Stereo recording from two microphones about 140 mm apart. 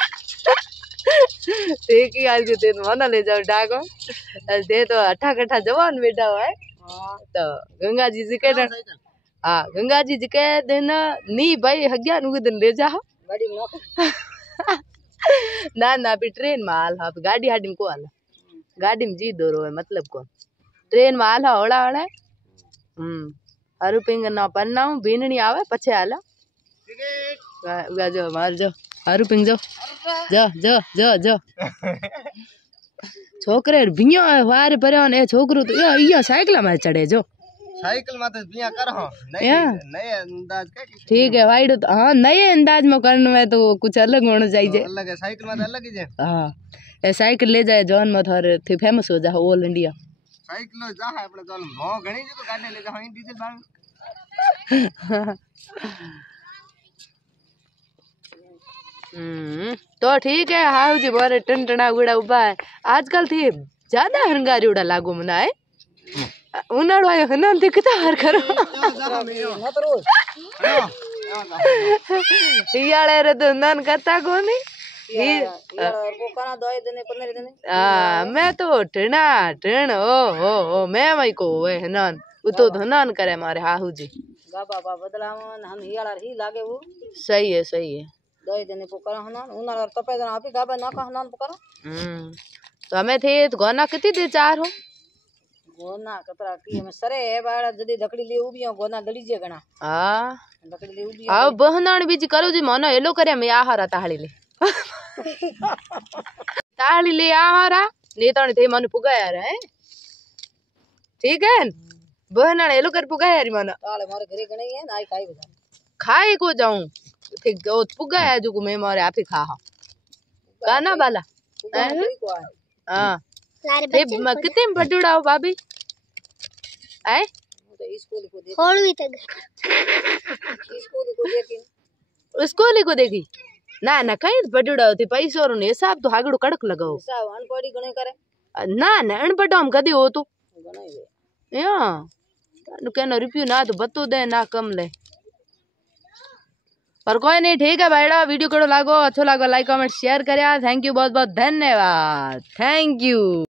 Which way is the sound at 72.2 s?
70° left (ahead or behind).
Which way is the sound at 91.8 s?
5° right (ahead or behind).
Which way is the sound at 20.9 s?
10° right (ahead or behind).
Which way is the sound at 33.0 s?
35° left (ahead or behind).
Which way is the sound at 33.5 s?
75° left (ahead or behind).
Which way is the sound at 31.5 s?
15° left (ahead or behind).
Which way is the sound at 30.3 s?
70° left (ahead or behind).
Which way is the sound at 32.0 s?
5° right (ahead or behind).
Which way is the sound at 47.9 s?
90° left.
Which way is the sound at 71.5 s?
10° right (ahead or behind).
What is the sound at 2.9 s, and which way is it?
Speech, 10° right (ahead or behind).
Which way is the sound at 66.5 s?
5° right (ahead or behind).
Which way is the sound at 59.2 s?
Centre (ahead or behind).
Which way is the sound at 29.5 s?
30° left (ahead or behind).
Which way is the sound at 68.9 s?
25° right (ahead or behind).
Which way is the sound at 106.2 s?
5° right (ahead or behind).